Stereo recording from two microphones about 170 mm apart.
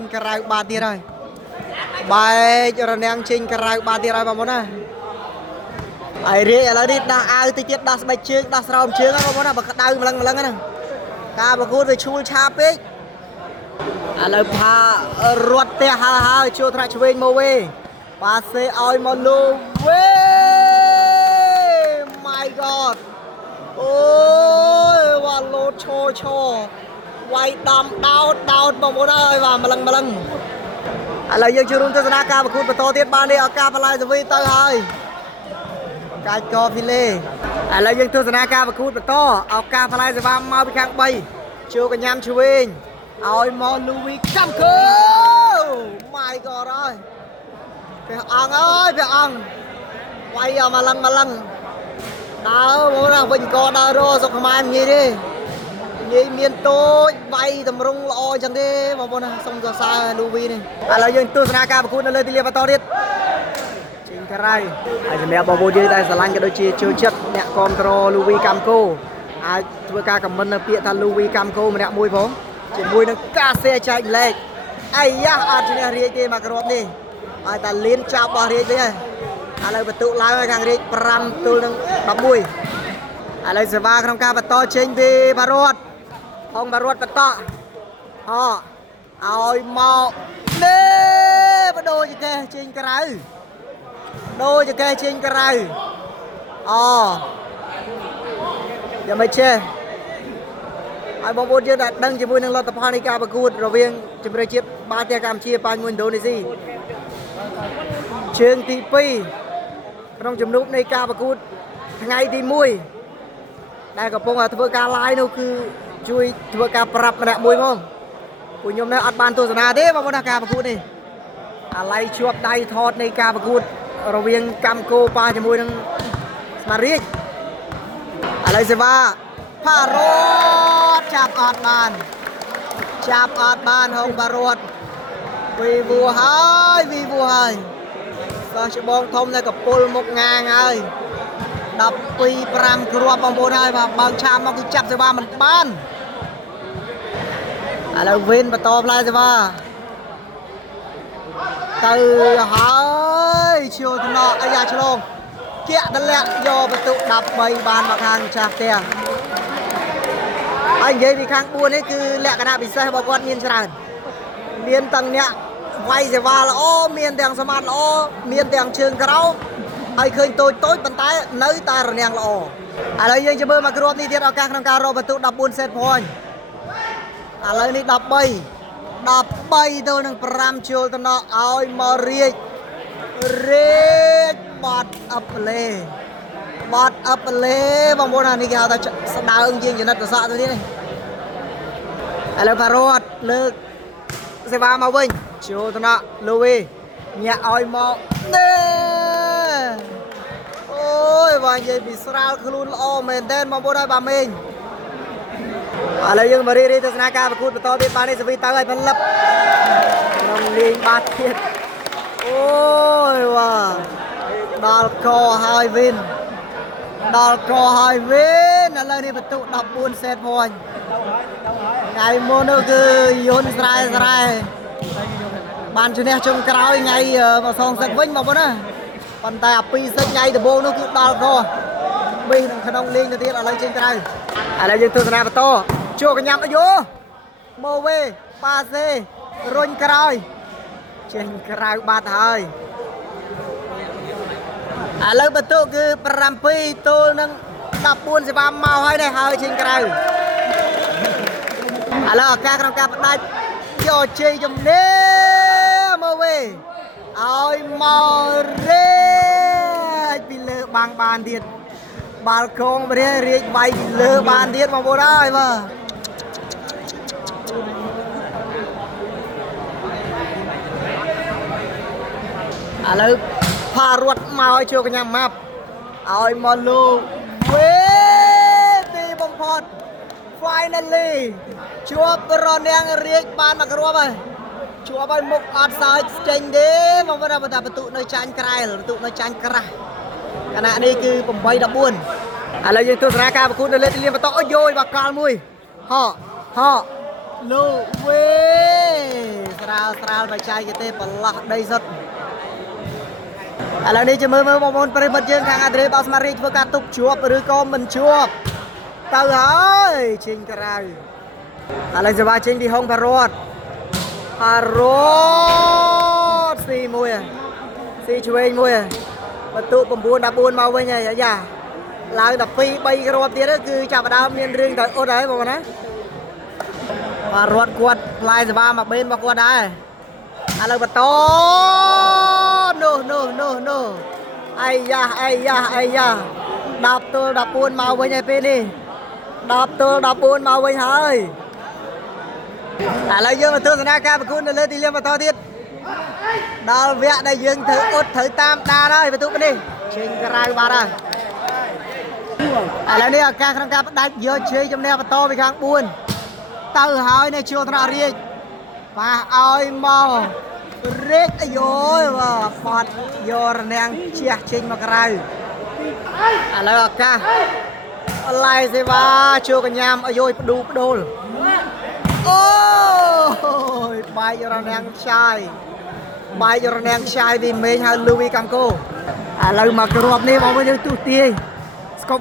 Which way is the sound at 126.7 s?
10° left (ahead or behind).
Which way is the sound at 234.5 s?
15° left (ahead or behind).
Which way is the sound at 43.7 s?
30° left (ahead or behind).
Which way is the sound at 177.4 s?
20° left (ahead or behind).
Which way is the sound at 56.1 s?
25° left (ahead or behind).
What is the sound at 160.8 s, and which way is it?
Speech, 10° left (ahead or behind).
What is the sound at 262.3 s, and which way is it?
A woman's voice, 15° left (ahead or behind).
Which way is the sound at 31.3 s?
15° left (ahead or behind).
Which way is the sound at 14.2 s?
30° left (ahead or behind).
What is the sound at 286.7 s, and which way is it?
Speech, 25° left (ahead or behind).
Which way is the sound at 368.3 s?
10° left (ahead or behind).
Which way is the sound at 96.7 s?
15° left (ahead or behind).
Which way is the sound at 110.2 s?
10° left (ahead or behind).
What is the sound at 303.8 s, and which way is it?
Speech, 20° left (ahead or behind).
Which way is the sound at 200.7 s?
20° left (ahead or behind).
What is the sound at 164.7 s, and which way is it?
Speech, 15° left (ahead or behind).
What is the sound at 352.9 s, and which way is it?
Speech, 20° left (ahead or behind).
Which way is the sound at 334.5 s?
5° left (ahead or behind).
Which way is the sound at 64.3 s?
15° left (ahead or behind).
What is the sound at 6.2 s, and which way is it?
A woman's voice, 25° left (ahead or behind).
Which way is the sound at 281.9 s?
20° left (ahead or behind).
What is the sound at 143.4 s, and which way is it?
Speech, 25° left (ahead or behind).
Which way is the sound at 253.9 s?
20° left (ahead or behind).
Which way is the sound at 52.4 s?
25° left (ahead or behind).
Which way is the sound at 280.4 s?
15° left (ahead or behind).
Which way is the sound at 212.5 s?
15° left (ahead or behind).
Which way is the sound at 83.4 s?
20° left (ahead or behind).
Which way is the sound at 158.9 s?
65° left (ahead or behind).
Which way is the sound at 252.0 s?
25° left (ahead or behind).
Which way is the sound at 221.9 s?
25° left (ahead or behind).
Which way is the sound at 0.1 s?
Centre (ahead or behind).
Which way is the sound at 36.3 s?
20° left (ahead or behind).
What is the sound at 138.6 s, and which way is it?
Speech, 25° left (ahead or behind).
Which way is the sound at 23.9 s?
25° left (ahead or behind).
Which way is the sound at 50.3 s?
25° left (ahead or behind).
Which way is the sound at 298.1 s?
30° left (ahead or behind).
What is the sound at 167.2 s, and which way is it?
A woman's voice, 15° left (ahead or behind).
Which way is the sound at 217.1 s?
25° left (ahead or behind).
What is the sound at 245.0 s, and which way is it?
Speech, 25° left (ahead or behind).